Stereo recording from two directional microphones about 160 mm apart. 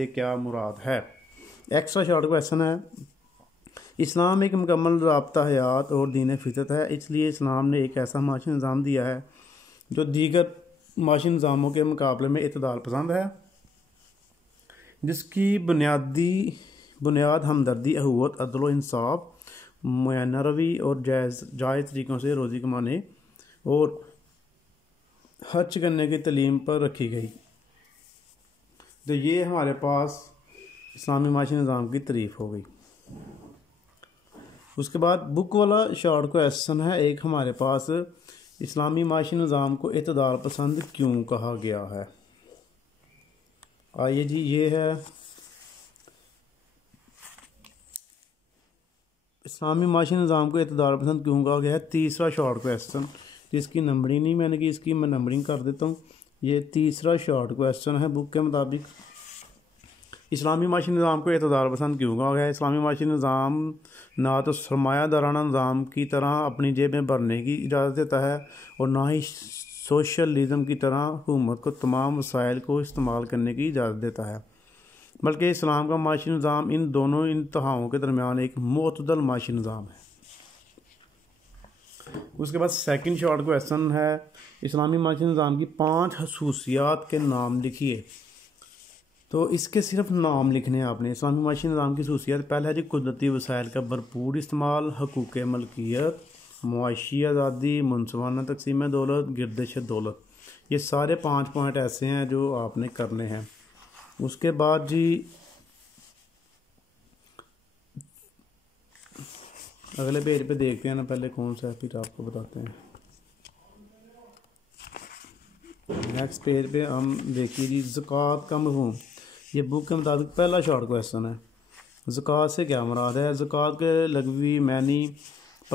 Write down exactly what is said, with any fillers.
क्या मुराद है। Extra short question है, इस्लाम एक मुकम्मल ज़ाब्ता हयात और दीन फितरत है, इसलिए इस्लाम ने एक ऐसा माशी निज़ाम दिया है जो दीगर माशी निज़ामों के मुकाबले में इत्दाल पसंद है, जिसकी बुनियादी बुनियाद हमदर्दी, अहूवत, अदल व इंसाफ, मुआयना रवी और जायज़ जायज़ तरीक़ों से रोज़ी कमाने और खर्च करने की तलीम पर रखी गई। तो ये हमारे पास इस्लामी माशी निज़ाम की तारीफ़ हो गई। उसके बाद बुक वाला शॉर्ट क्वेश्चन है एक हमारे पास, इस्लामी माशी निज़ाम को इत्दाल पसंद क्यों कहा गया है। आइए जी, ये है इस्लामी माशी निज़ाम को इत्दाल पसंद क्यों कहा गया है। तीसरा शॉर्ट क्वेश्चन, जिसकी नंबरिंग नहीं मैंने की, इसकी मैं नंबरिंग कर देता हूँ। ये तीसरा शॉर्ट क्वेश्चन है बुक के मुताबिक, इस्लामी माशी निज़ाम को इत्दाल पसंद क्यों कहा गया है। इस्लामी माशी निज़ाम ना तो सरमायादाराना निज़ाम की तरह अपनी जेब में भरने की इजाज़त देता है और ना ही सोशलिज़म की तरह हुकूमत को तमाम वसाइल को इस्तेमाल करने की इजाज़त देता है, बल्कि इस्लाम का माशी निज़ाम इन दोनों इंतहाओं के दरमियान एक मुअतदल माशी निज़ाम है। उसके बाद सेकंड शॉर्ट क्वेश्चन है, इस्लामी माशी निज़ाम की पांच खसूसियात के नाम लिखिए। तो इसके सिर्फ नाम लिखने हैं आपने। इस्लामी माशी निज़ाम की खसूसियात, पहला है जी कुदरती वसाइल का भरपूर इस्तेमाल, हकूक़ मलकियत, मुआशी आज़ादी, मुनसवाना तकसीम दौलत, गिरदिश दौलत। ये सारे पाँच पॉइंट ऐसे हैं जो आपने करने हैं। उसके बाद जी अगले पेज पे देखते हैं ना, पहले कौन सा है फिर आपको बताते हैं। नेक्स्ट पेज पे हम देखिए जी ज़कात का मफ़हूम। ये बुक के मुताबिक पहला शॉर्ट क्वेश्चन है, ज़कात से क्या मुराद है। ज़कात के लग़वी मैनी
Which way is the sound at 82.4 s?
10° right (ahead or behind).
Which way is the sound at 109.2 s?
40° left (ahead or behind).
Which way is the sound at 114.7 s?
70° left (ahead or behind).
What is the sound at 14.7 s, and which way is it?
Speech, 15° right (ahead or behind).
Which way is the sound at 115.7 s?
65° left (ahead or behind).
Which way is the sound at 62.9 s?
15° left (ahead or behind).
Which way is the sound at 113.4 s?
90° left.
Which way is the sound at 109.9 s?
30° left (ahead or behind).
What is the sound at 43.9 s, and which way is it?
A man's voice, 25° left (ahead or behind).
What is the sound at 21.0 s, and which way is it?
Speech, 15° left (ahead or behind).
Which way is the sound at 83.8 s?
20° right (ahead or behind).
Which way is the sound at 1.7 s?
20° left (ahead or behind).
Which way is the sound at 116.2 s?
25° left (ahead or behind).